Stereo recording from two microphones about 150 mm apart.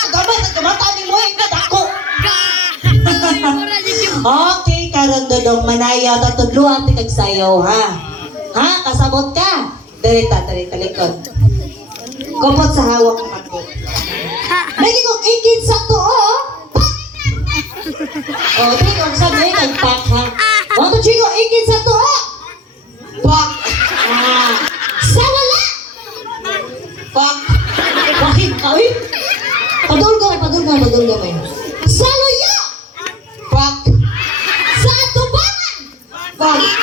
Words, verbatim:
Gamat at gamata ni mo yung kadako. Okay, karon dodong manayaw tatudluan ti kag sayaw ha. Ha, kasabot ka. Direta, direta likod. Kupot sa hawak ng ako. Lagi kong ikid sa to, oh. Oh, di kong sabi kag pak ha. O to chico ikid sa to, oh. Pak. Ah. Sa wala. Pak. Bakit ka, uy? Padulgo, padulgo, padulgo mo. Sa luya. Pak. Sa atubangan. Pak.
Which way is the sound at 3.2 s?
65° right (ahead or behind).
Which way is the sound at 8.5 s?
55° right (ahead or behind).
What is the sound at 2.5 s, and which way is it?
Music, 45° right (ahead or behind).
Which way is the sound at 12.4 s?
60° right (ahead or behind).